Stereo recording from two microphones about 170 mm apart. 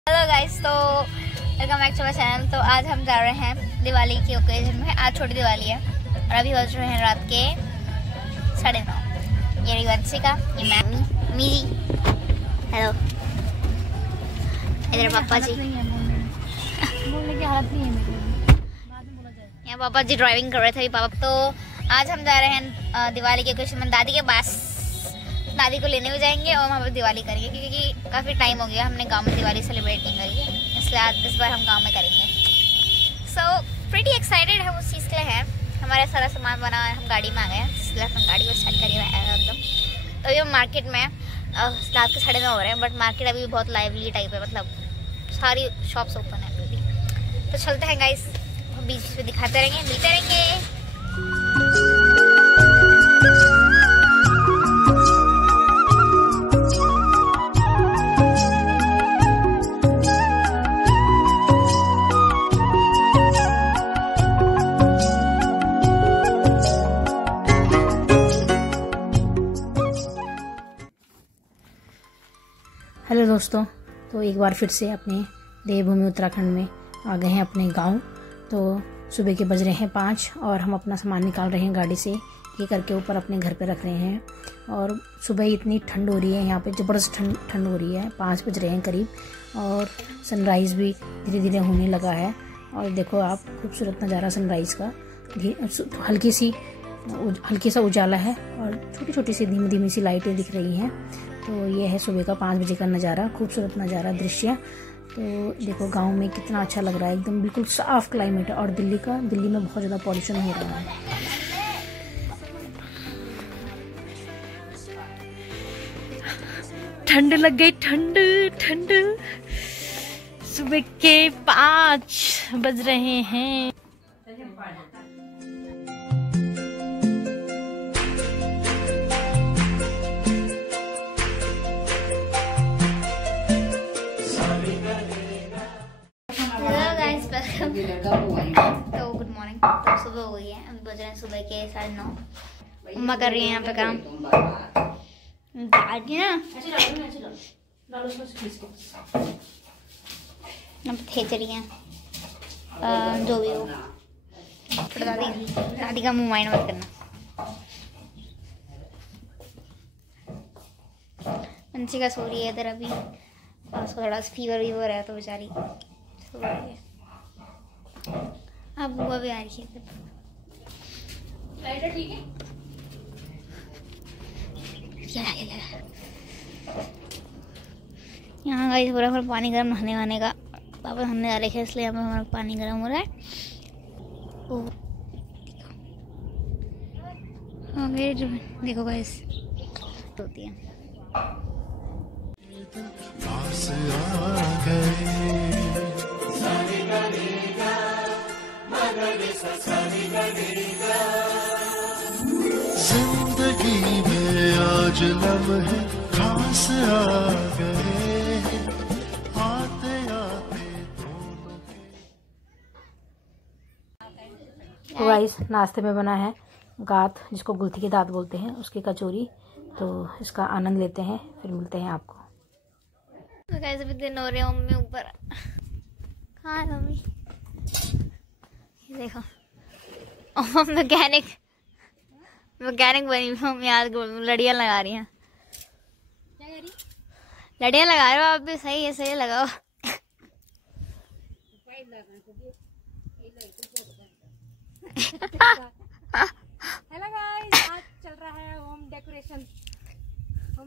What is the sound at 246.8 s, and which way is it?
Speech, 25° right (ahead or behind).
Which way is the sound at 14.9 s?
15° left (ahead or behind).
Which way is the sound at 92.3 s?
Centre (ahead or behind).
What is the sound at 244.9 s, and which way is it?
Speech, 5° right (ahead or behind).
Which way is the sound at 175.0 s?
Centre (ahead or behind).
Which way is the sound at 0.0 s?
5° left (ahead or behind).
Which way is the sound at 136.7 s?
5° right (ahead or behind).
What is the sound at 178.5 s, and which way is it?
A woman's voice, 10° right (ahead or behind).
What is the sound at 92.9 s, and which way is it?
Speech, 20° left (ahead or behind).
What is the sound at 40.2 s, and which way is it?
A woman's voice, centre (ahead or behind).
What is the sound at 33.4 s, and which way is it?
A woman's voice, centre (ahead or behind).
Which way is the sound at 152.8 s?
10° left (ahead or behind).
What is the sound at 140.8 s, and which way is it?
Music, 5° right (ahead or behind).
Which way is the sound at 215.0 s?
10° left (ahead or behind).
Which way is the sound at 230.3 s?
Centre (ahead or behind).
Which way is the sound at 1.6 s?
5° left (ahead or behind).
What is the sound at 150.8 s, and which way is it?
A woman's voice, 5° left (ahead or behind).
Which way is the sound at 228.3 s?
10° left (ahead or behind).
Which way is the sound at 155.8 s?
5° right (ahead or behind).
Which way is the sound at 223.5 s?
5° right (ahead or behind).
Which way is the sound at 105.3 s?
Centre (ahead or behind).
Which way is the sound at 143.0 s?
Centre (ahead or behind).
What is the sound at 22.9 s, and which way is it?
A woman's voice, 5° right (ahead or behind).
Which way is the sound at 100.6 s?
15° left (ahead or behind).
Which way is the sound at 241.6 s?
65° right (ahead or behind).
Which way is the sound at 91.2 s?
15° left (ahead or behind).